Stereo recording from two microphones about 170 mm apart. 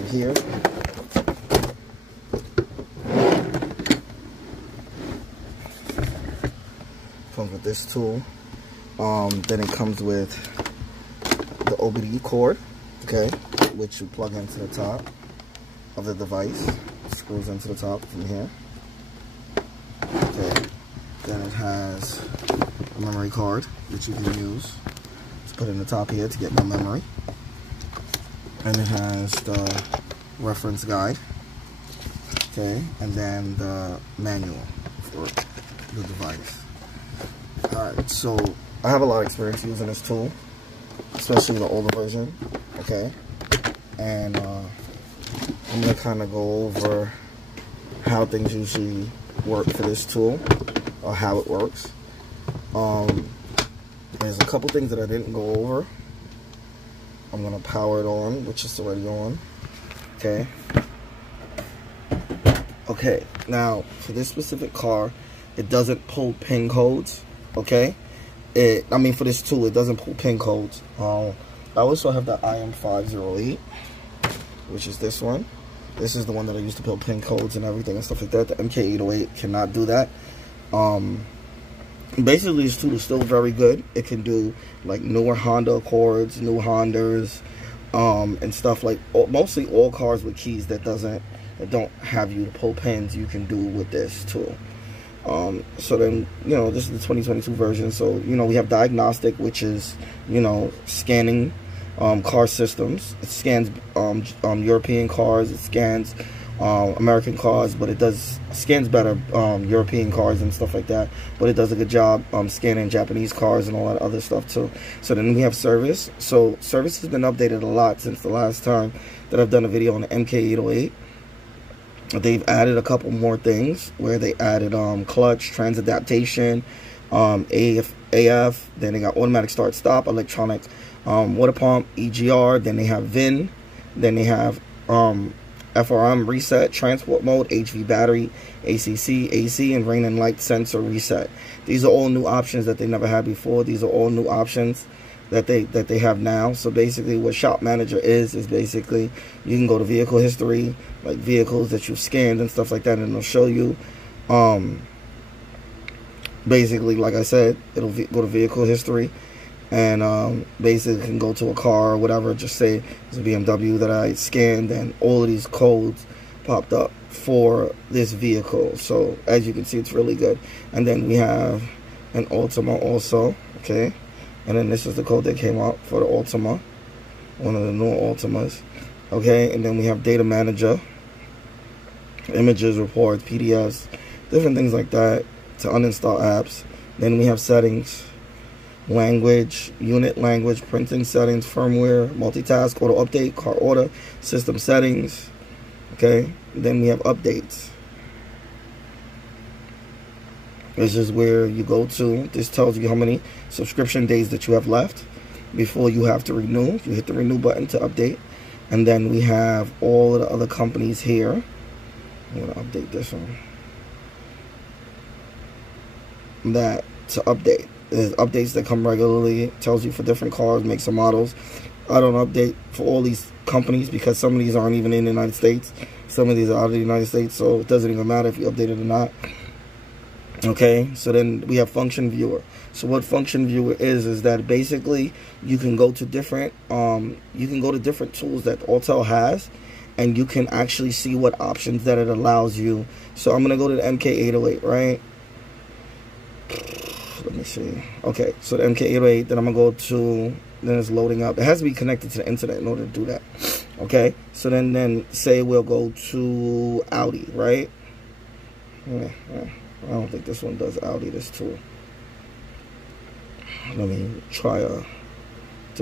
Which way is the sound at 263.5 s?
5° right (ahead or behind).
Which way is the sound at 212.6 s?
Centre (ahead or behind).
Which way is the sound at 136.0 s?
5° right (ahead or behind).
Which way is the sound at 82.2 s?
15° right (ahead or behind).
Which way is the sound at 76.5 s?
55° right (ahead or behind).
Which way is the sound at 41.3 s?
20° right (ahead or behind).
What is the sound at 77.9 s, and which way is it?
Speech, 20° right (ahead or behind).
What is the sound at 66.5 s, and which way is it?
Speech, 15° right (ahead or behind).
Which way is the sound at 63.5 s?
20° right (ahead or behind).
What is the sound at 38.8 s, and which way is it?
Speech, 15° right (ahead or behind).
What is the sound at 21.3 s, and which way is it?
Speech, 25° right (ahead or behind).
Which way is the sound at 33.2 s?
15° right (ahead or behind).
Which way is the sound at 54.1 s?
30° right (ahead or behind).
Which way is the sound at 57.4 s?
20° right (ahead or behind).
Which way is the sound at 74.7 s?
15° right (ahead or behind).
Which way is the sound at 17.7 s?
20° right (ahead or behind).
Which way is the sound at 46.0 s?
15° right (ahead or behind).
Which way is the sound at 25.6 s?
15° right (ahead or behind).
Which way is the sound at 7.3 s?
15° right (ahead or behind).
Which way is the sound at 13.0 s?
30° right (ahead or behind).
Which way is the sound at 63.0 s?
10° right (ahead or behind).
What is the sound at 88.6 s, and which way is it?
Speech, 5° right (ahead or behind).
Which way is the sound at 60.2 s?
Centre (ahead or behind).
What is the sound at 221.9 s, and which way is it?
Speech, centre (ahead or behind).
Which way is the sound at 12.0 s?
20° right (ahead or behind).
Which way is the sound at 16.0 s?
20° right (ahead or behind).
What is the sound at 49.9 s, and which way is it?
Speech, 15° right (ahead or behind).